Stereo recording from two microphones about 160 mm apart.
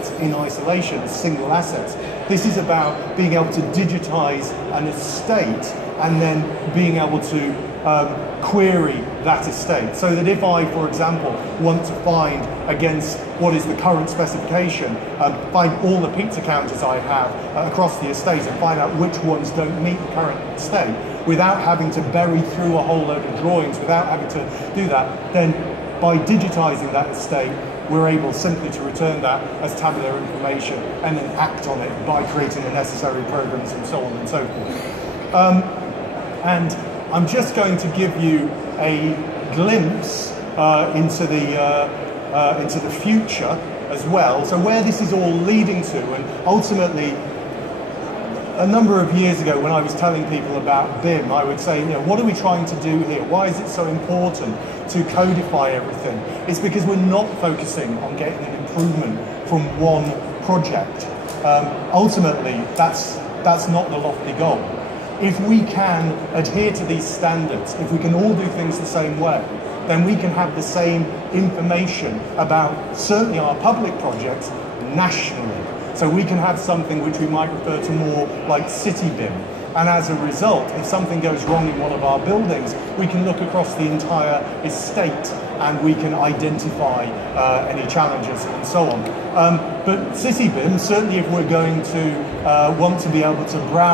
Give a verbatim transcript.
in isolation as single assets. This is about being able to digitize an estate and then being able to um, query that estate. So that if I, for example, want to find against what is the current specification, um, find all the pizza counters I have uh, across the estate and find out which ones don't meet the current estate, without having to bury through a whole load of drawings, without having to do that, then by digitizing that estate, we're able simply to return that as tabular information and then act on it by creating the necessary programs and so on and so forth. Um, and I'm just going to give you a glimpse uh, into the uh, uh, into the future as well. So where this is all leading to, and ultimately, a number of years ago when I was telling people about B I M, I would say, you know, what are we trying to do here? Why is it so important to codify everything? It's because we're not focusing on getting an improvement from one project. Um, ultimately, that's, that's not the lofty goal. If we can adhere to these standards, if we can all do things the same way, then we can have the same information about certainly our public projects nationally. So we can have something which we might refer to more like City B I M. And as a result, if something goes wrong in one of our buildings, we can look across the entire estate and we can identify uh, any challenges and so on. Um, but City B I M, certainly if we're going to uh, want to be able to browse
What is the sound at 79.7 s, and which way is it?
A man's voice, 35° right (ahead or behind).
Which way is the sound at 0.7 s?
35° right (ahead or behind).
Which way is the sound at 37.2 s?
35° right (ahead or behind).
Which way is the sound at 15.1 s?
35° right (ahead or behind).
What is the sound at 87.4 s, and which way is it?
A man's voice, 35° right (ahead or behind).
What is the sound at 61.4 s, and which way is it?
A man's voice, 35° right (ahead or behind).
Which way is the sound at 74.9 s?
35° right (ahead or behind).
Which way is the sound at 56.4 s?
35° right (ahead or behind).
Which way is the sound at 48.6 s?
35° right (ahead or behind).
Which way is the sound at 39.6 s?
35° right (ahead or behind).